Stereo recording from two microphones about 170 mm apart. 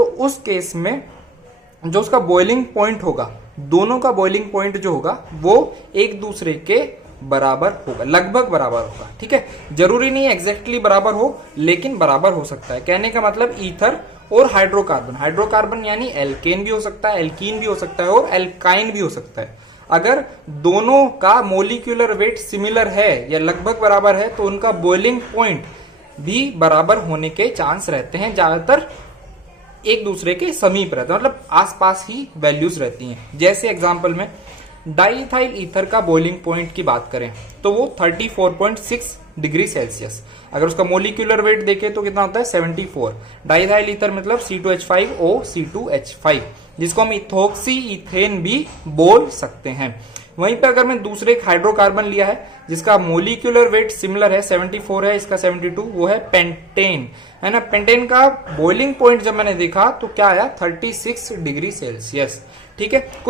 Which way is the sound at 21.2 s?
25° right (ahead or behind).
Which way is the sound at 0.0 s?
20° right (ahead or behind).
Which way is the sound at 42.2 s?
20° right (ahead or behind).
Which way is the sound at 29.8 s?
30° right (ahead or behind).